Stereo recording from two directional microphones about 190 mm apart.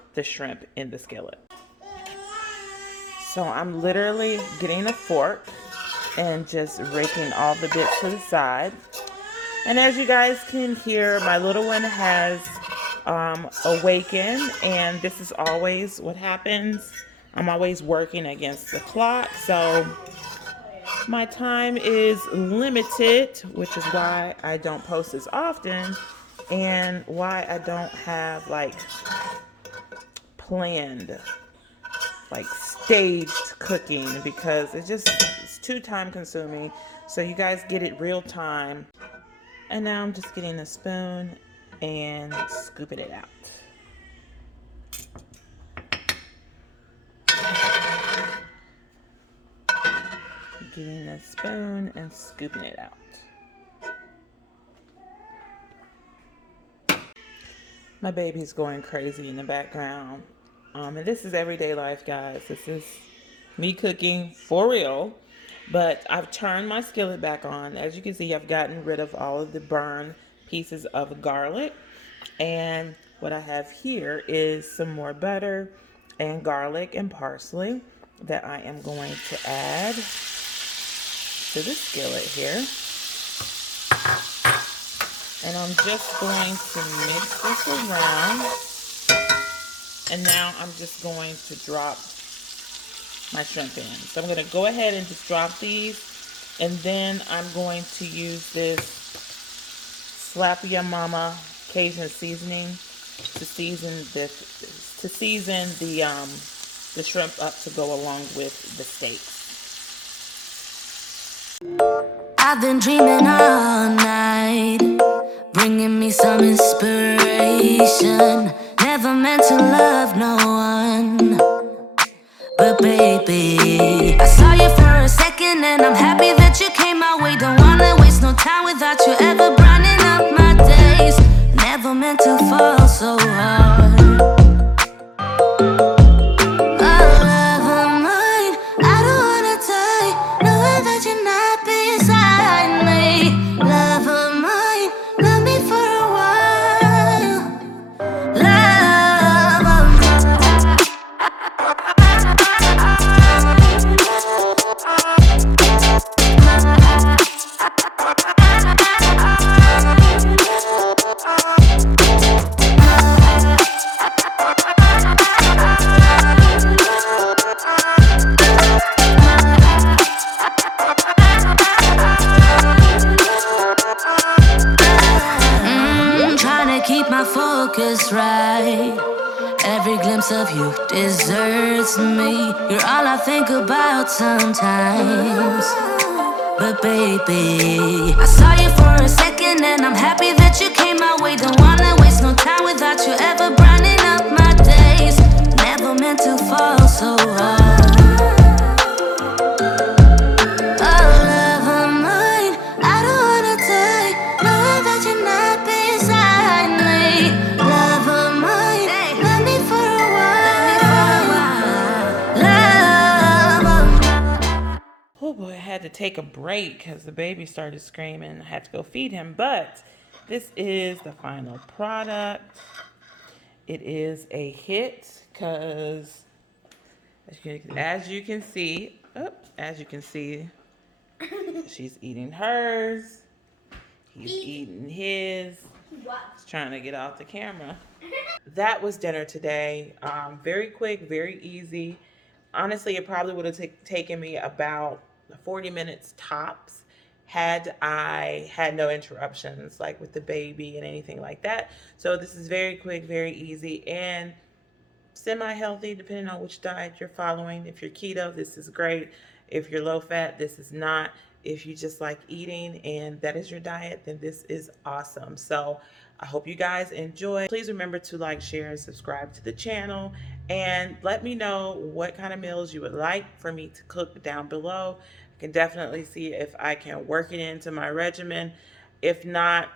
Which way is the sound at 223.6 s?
5° right (ahead or behind).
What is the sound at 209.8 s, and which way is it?
Music, centre (ahead or behind).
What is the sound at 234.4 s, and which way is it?
Speech, centre (ahead or behind).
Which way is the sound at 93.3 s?
30° left (ahead or behind).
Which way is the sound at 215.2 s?
Centre (ahead or behind).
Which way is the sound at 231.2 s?
10° left (ahead or behind).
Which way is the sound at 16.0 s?
30° left (ahead or behind).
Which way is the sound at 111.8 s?
Centre (ahead or behind).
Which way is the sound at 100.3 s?
15° left (ahead or behind).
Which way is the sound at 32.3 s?
10° left (ahead or behind).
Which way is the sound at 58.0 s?
20° left (ahead or behind).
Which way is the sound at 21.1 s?
30° left (ahead or behind).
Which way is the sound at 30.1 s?
15° left (ahead or behind).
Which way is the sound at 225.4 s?
25° right (ahead or behind).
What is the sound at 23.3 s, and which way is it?
Dishes, 45° left (ahead or behind).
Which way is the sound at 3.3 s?
15° left (ahead or behind).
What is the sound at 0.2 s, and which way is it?
Speech, 10° left (ahead or behind).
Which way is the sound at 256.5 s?
5° right (ahead or behind).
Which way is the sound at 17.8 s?
25° left (ahead or behind).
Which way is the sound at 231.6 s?
5° right (ahead or behind).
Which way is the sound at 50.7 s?
15° left (ahead or behind).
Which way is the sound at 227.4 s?
5° right (ahead or behind).